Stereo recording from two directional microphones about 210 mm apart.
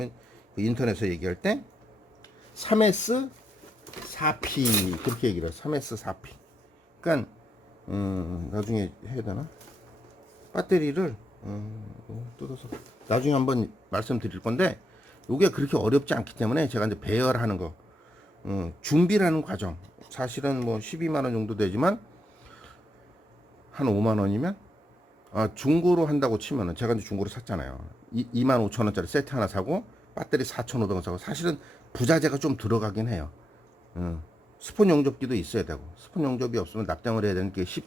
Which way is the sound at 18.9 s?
5° left (ahead or behind).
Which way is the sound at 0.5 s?
5° left (ahead or behind).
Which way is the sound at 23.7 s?
Centre (ahead or behind).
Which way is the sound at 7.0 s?
5° left (ahead or behind).